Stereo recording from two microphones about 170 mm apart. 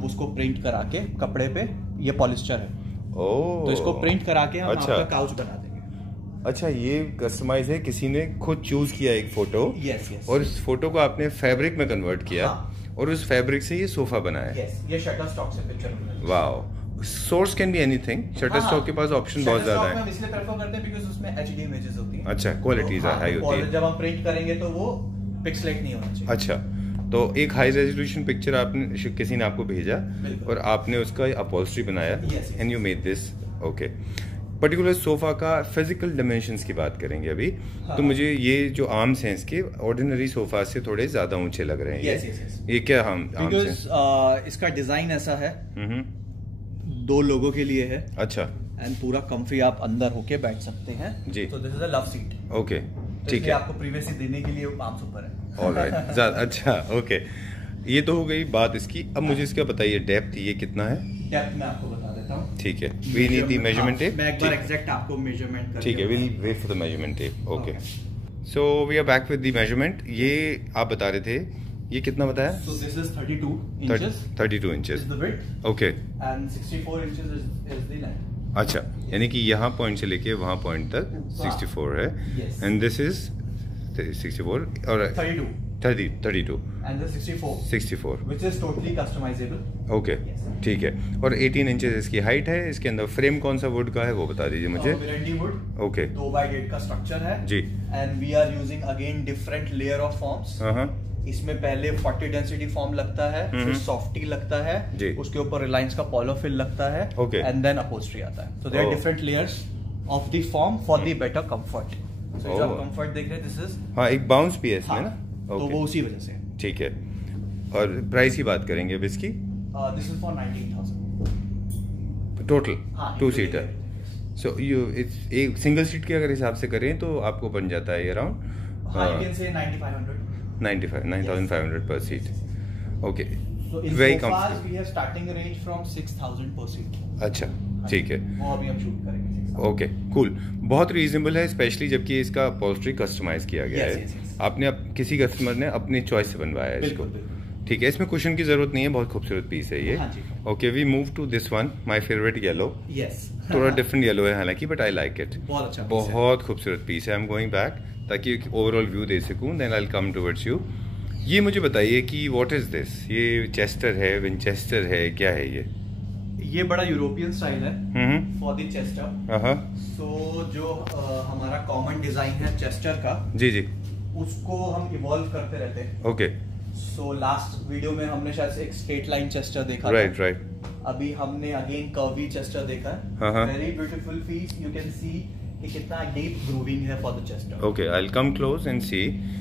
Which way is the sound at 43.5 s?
30° right (ahead or behind).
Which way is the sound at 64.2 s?
60° right (ahead or behind).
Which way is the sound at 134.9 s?
30° right (ahead or behind).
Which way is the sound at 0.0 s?
35° right (ahead or behind).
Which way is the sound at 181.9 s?
30° right (ahead or behind).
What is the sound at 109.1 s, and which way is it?
Speech, 30° right (ahead or behind).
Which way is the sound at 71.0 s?
Centre (ahead or behind).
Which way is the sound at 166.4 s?
15° right (ahead or behind).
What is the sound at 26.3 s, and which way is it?
Speech, centre (ahead or behind).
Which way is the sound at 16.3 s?
Centre (ahead or behind).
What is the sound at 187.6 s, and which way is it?
Speech, 5° left (ahead or behind).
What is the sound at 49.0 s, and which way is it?
Speech, 55° right (ahead or behind).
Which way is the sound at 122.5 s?
5° right (ahead or behind).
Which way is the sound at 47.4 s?
50° right (ahead or behind).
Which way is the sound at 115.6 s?
45° right (ahead or behind).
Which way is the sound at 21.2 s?
20° right (ahead or behind).